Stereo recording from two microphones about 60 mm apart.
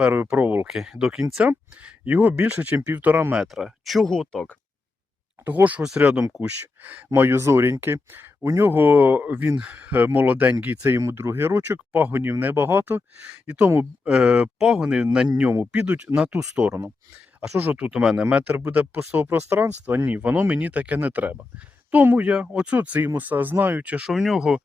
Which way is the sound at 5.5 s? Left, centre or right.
Right.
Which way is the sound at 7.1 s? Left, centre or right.
Right.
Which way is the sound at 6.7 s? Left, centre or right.
Right.